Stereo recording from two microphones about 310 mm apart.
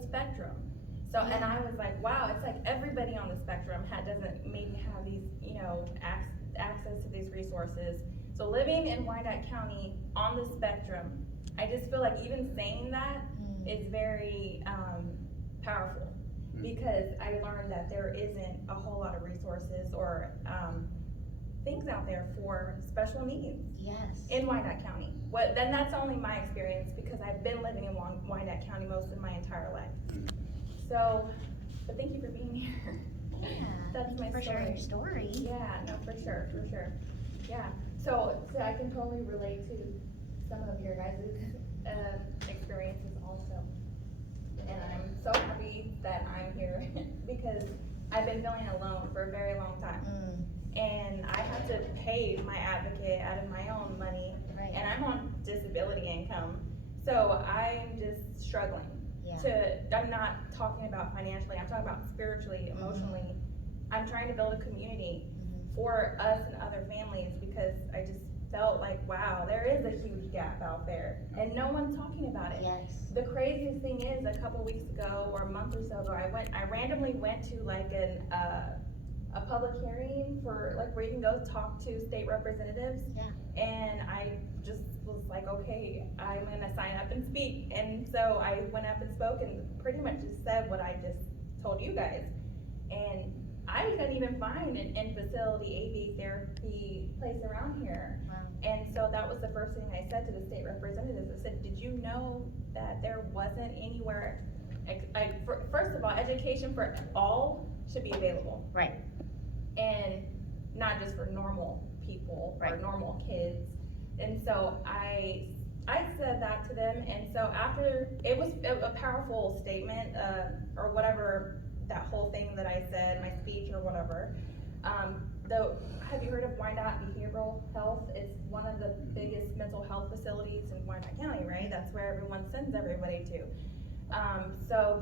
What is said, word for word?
spectrum. So, and I was like, wow, it's like everybody on the spectrum had, doesn't maybe have these, you know, ac access to these resources. So living in Wyandotte County on the spectrum, I just feel like even saying that mm. is very um, powerful, mm. because I learned that there isn't a whole lot of resources or um, things out there for special needs. Yes. In Wyandotte County. What, then that's only my experience, because I've been living in Wyandotte County most of my entire life. Mm. So, but thank you for being here. Yeah, that's my for story. Sharing your story. Yeah, no, for sure, for sure. Yeah, so, so I can totally relate to some of your guys' uh, experiences also. And I'm so happy that I'm here because I've been feeling alone for a very long time. Mm. And I had to pay my advocate out of my own money, right. And I'm on disability income. So I'm just struggling. Yeah. To, I'm not talking about financially, I'm talking about spiritually, emotionally. Mm-hmm. I'm trying to build a community mm-hmm. for us and other families, because I just felt like, wow, there is a huge gap out there and no one's talking about it. Yes. The craziest thing is, a couple weeks ago or a month or so ago, I went, I randomly went to like an, uh, a public hearing for like where you can go talk to state representatives. Yeah. And I just was like, okay, I'm gonna sign up and speak. And so I went up and spoke and pretty much just said what I just told you guys. And I couldn't even find an in-facility A B therapy place around here. Wow. And so that was the first thing I said to the state representatives. I said, did you know that there wasn't anywhere, like, for, first of all, education for all should be available. Right. And not just for normal people, right. Or normal kids. And so I I said that to them, and so after, it was a, a powerful statement, uh, or whatever, that whole thing that I said, my speech or whatever. Um, the, have you heard of Wyandotte Behavioral Health? It's one of the biggest mental health facilities in Wyandotte County, right? That's where everyone sends everybody to. Um, so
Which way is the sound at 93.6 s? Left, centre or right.
Centre.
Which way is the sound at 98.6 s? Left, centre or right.
Centre.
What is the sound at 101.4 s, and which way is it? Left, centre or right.
A woman's voice, centre.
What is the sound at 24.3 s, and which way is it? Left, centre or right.
A woman's voice, centre.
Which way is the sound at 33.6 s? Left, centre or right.
Left.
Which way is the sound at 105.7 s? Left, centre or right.
Centre.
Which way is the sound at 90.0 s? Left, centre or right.
Centre.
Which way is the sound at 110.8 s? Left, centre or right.
Centre.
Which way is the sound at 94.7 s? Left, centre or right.
Centre.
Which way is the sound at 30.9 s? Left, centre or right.
Centre.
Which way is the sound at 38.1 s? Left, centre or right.
Centre.